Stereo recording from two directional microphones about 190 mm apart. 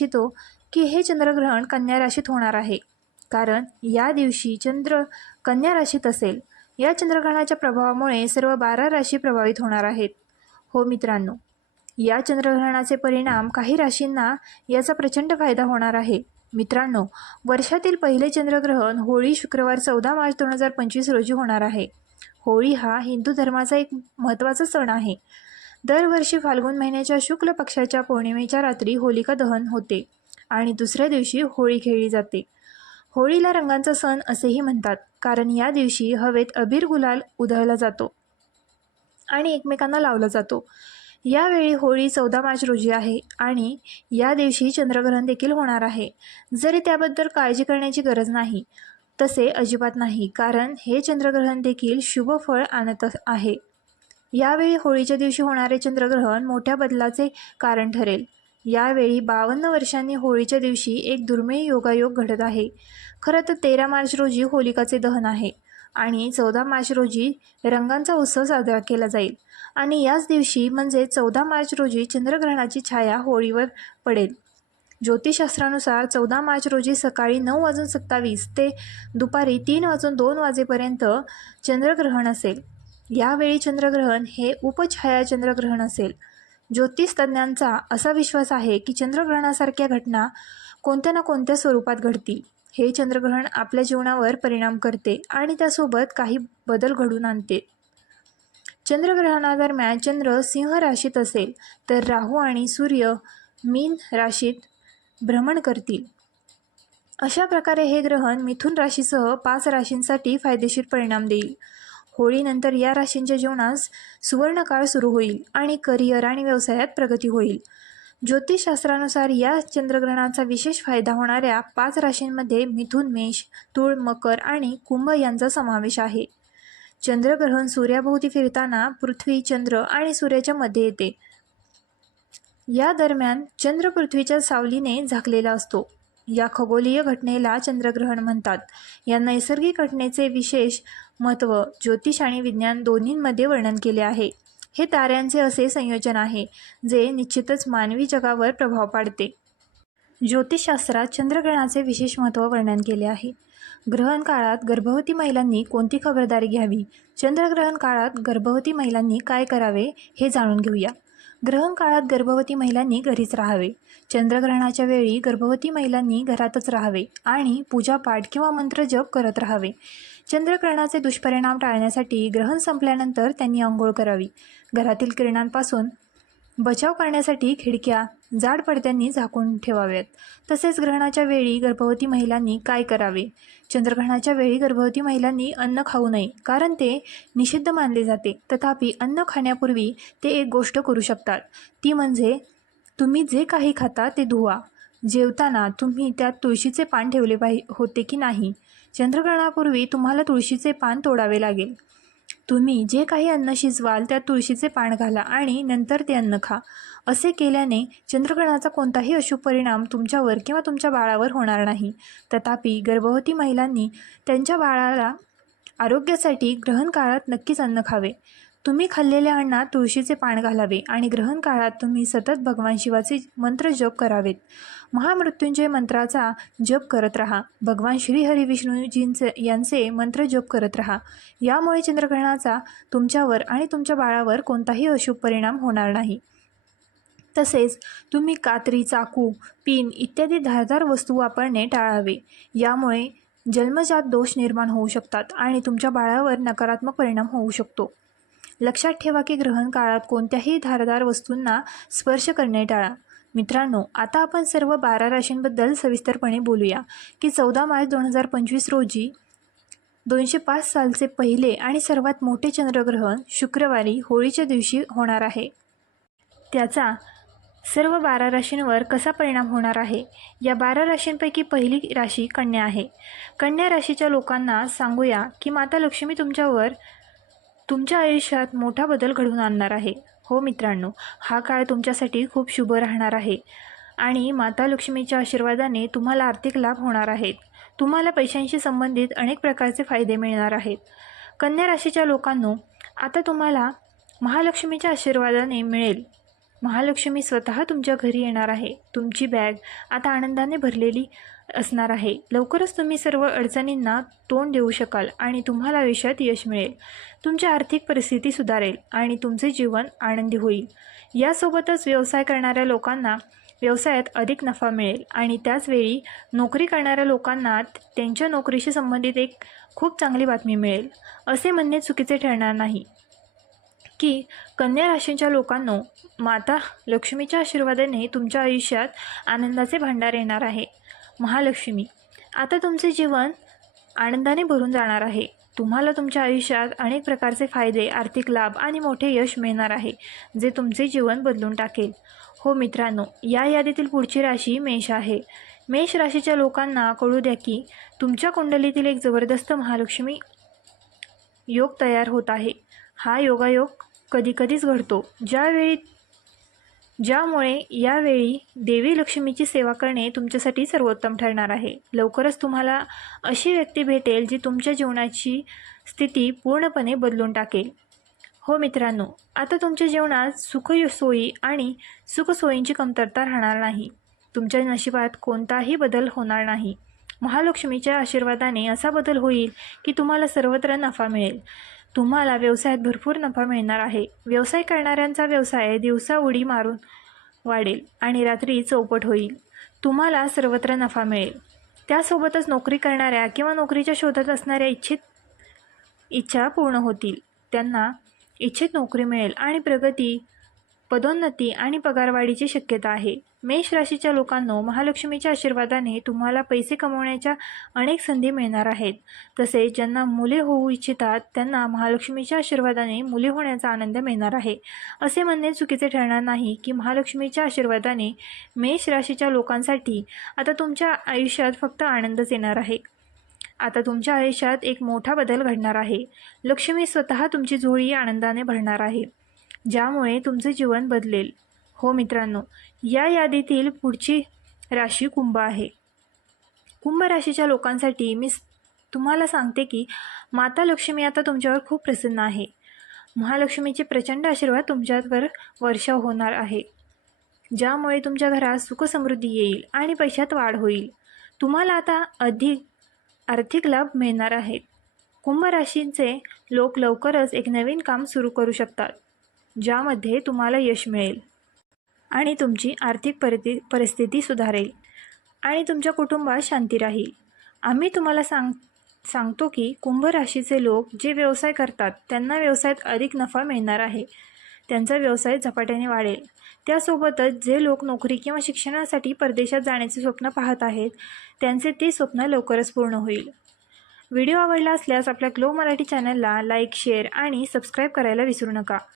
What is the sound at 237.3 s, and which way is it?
Speech, 45° right (ahead or behind).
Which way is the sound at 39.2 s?
45° right (ahead or behind).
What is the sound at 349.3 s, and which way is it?
A woman's voice, 40° right (ahead or behind).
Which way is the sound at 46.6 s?
45° right (ahead or behind).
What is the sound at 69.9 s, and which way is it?
A woman's voice, 45° right (ahead or behind).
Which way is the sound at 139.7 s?
45° right (ahead or behind).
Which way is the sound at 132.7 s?
45° right (ahead or behind).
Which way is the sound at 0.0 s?
45° right (ahead or behind).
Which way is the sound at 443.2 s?
40° right (ahead or behind).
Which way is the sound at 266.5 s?
40° right (ahead or behind).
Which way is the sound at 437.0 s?
40° right (ahead or behind).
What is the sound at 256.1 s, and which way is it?
Speech, 45° right (ahead or behind).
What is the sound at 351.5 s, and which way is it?
A woman's voice, 40° right (ahead or behind).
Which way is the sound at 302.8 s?
35° right (ahead or behind).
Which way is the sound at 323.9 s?
35° right (ahead or behind).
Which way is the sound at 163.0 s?
40° right (ahead or behind).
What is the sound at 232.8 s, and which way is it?
Speech, 45° right (ahead or behind).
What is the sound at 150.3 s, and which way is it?
A woman's voice, 40° right (ahead or behind).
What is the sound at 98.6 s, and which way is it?
Speech, 45° right (ahead or behind).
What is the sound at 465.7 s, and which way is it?
Speech, 30° right (ahead or behind).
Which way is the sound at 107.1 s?
45° right (ahead or behind).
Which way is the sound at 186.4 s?
45° right (ahead or behind).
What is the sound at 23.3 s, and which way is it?
A woman's voice, 45° right (ahead or behind).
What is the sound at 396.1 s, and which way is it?
A woman's voice, 50° right (ahead or behind).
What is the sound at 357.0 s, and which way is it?
A woman's voice, 40° right (ahead or behind).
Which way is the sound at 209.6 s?
45° right (ahead or behind).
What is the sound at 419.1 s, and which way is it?
Speech, 40° right (ahead or behind).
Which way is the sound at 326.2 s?
40° right (ahead or behind).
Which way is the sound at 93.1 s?
45° right (ahead or behind).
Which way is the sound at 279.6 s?
40° right (ahead or behind).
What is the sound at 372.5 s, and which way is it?
Speech, 35° right (ahead or behind).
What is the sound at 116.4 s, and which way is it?
A woman's voice, 45° right (ahead or behind).